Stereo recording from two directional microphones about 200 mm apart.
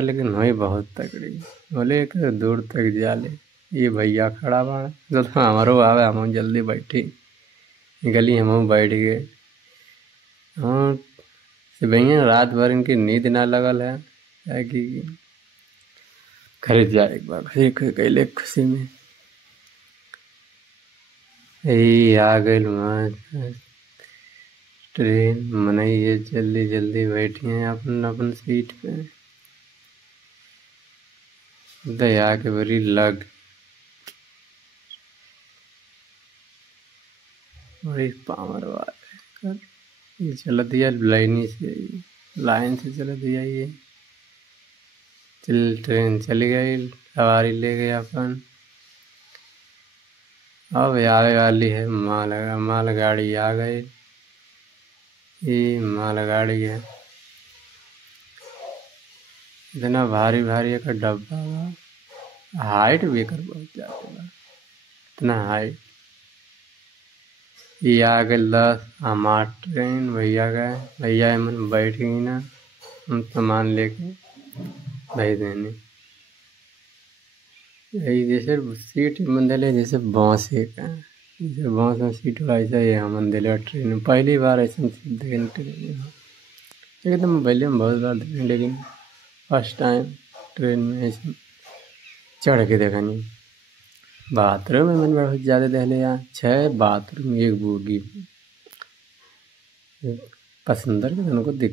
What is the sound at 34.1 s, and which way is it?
Vehicle, 15° right (ahead or behind).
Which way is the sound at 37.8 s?
20° right (ahead or behind).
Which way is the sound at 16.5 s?
30° right (ahead or behind).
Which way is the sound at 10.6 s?
15° right (ahead or behind).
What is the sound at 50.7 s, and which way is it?
Mantra, 20° right (ahead or behind).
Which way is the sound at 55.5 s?
15° right (ahead or behind).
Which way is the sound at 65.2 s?
20° right (ahead or behind).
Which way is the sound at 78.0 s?
10° right (ahead or behind).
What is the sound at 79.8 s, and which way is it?
Speech, 30° right (ahead or behind).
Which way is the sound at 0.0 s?
15° right (ahead or behind).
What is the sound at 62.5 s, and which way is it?
Speech, 20° right (ahead or behind).